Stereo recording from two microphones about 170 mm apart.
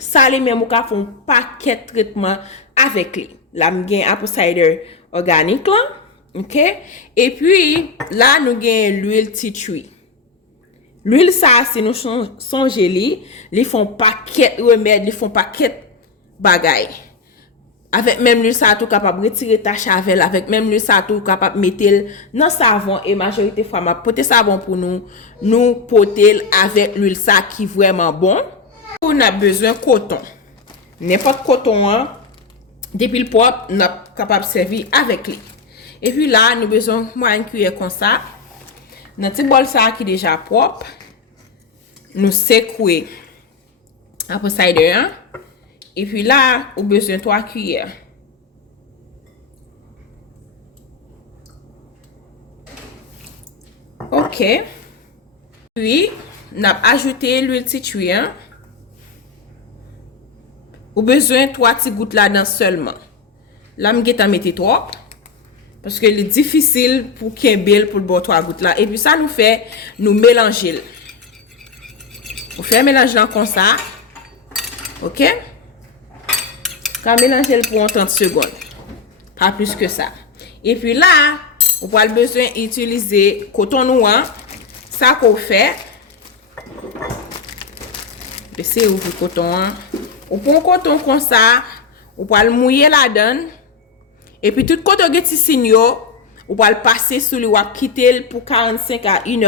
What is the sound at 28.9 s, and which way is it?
Speech, 60° left (ahead or behind).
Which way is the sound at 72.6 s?
60° left (ahead or behind).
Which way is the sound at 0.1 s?
45° left (ahead or behind).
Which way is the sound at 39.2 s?
60° left (ahead or behind).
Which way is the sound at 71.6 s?
Centre (ahead or behind).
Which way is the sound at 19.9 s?
55° left (ahead or behind).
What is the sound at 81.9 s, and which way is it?
Speech, 65° left (ahead or behind).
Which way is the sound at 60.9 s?
70° left (ahead or behind).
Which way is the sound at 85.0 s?
70° left (ahead or behind).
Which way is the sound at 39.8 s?
65° left (ahead or behind).